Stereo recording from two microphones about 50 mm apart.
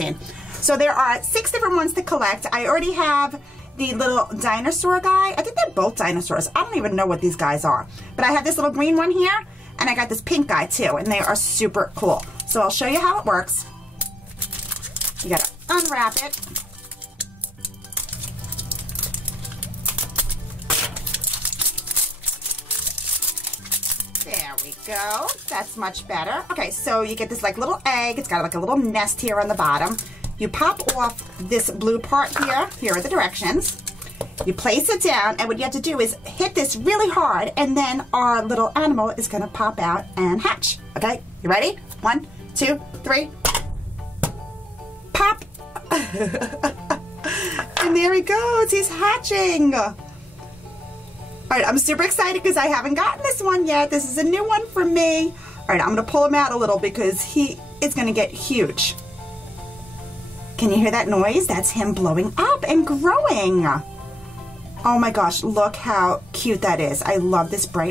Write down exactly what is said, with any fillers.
in. So there are six different ones to collect. I already have the little dinosaur guy. I think they're both dinosaurs. I don't even know what these guys are. But I have this little green one here, and I got this pink guy too, and they are super cool. So I'll show you how it works. You gotta unwrap it. There we go. That's much better. Okay, so you get this like little egg. It's got like a little nest here on the bottom. You pop off this blue part here. Here are the directions. You place it down, and what you have to do is hit this really hard, and then our little animal is gonna pop out and hatch. Okay, you ready? One, two, three. Pop. And there he goes. He's hatching. All right, I'm super excited because I haven't gotten this one yet. This is a new one for me. All right, I'm gonna pull him out a little because he is gonna get huge. Can you hear that noise? That's him blowing up and growing. Oh my gosh, look how cute that is. I love this bright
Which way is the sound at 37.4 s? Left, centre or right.
Right.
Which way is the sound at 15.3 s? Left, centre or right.
Right.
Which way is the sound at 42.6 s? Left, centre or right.
Right.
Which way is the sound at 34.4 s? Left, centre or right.
Centre.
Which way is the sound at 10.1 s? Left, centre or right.
Centre.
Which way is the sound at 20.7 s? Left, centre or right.
Right.